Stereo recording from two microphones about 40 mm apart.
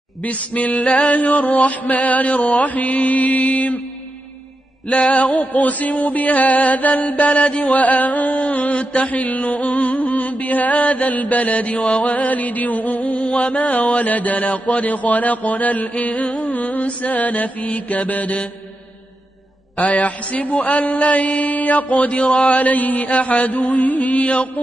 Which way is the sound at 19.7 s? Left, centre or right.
Left.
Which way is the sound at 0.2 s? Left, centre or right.
Left.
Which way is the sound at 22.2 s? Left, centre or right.
Left.